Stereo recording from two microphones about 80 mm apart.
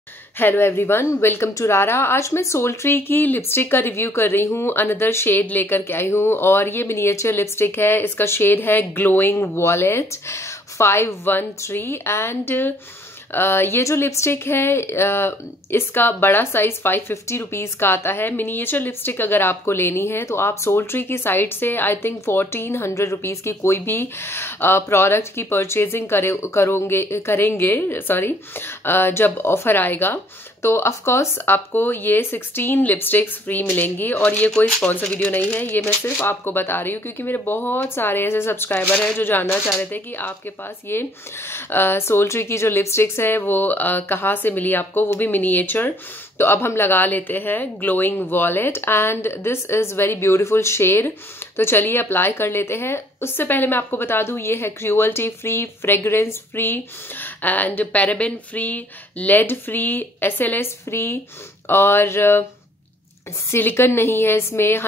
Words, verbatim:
Hello everyone, welcome to रारा। आज मैं सोल्ट्री की लिपस्टिक का रिव्यू कर रही हूँ। अनदर शेड लेकर के आई हूँ और ये मिनिएचर लिपस्टिक है। इसका शेड है glowing wallet five one three and ये जो लिपस्टिक है uh, इसका बड़ा साइज फाइव फिफ्टी रुपीज का आता है। मिनिएचर लिपस्टिक अगर आपको लेनी है तो आप सोल्ट्री की साइट से I think fourteen hundred rupees की कोई भी प्रोडक्ट uh, की परचेजिंग करे करोगे करेंगे सॉरी uh, जब ऑफर आएगा तो ऑफ कोर्स आपको ये सिक्सटीन लिपस्टिक्स फ्री मिलेंगी। और ये कोई स्पॉन्सर वीडियो नहीं है, ये मैं सिर्फ आपको बता रही हूँ क्योंकि मेरे बहुत सारे ऐसे सब्सक्राइबर हैं जो जानना चाह रहे थे कि आपके पास ये सोल्ट्री की जो लिपस्टिक्स है वो कहाँ से मिली आपको, वो भी मिनिएचर। तो अब हम लगा लेते हैं glowing wallet and this is very beautiful shade. तो चलिए अप्लाई कर लेते हैं। उससे पहले मैं आपको बता दूं ये है cruelty free, fragrance free and paraben free, lead free, SLS free और सिलिकॉन नहीं है इसमें।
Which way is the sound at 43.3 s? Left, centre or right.
Left.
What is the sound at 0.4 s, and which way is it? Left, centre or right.
A woman's voice, left.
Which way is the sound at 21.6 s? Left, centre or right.
Left.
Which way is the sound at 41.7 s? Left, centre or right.
Left.